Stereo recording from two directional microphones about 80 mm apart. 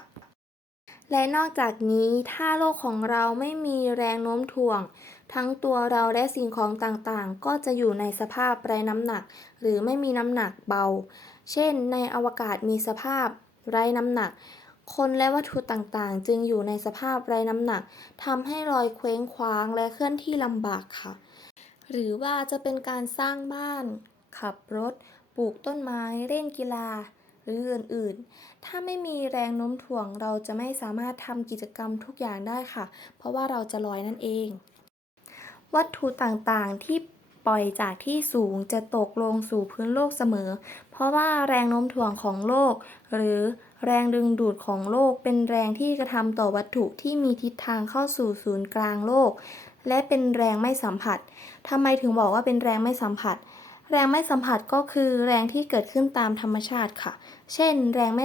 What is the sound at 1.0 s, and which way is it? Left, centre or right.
A child's voice, left.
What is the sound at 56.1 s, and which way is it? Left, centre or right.
Speech, left.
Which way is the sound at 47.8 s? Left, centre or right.
Left.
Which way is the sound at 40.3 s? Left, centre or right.
Left.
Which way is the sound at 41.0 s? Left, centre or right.
Left.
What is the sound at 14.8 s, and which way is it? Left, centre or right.
A woman's voice, left.